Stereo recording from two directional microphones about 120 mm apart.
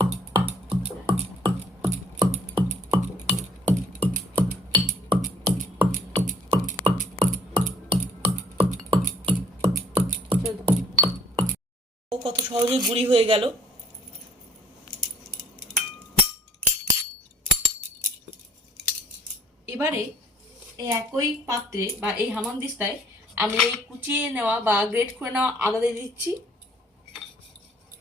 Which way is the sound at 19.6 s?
20° right (ahead or behind).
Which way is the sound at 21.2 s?
25° right (ahead or behind).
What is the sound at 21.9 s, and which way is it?
Speech, 10° right (ahead or behind).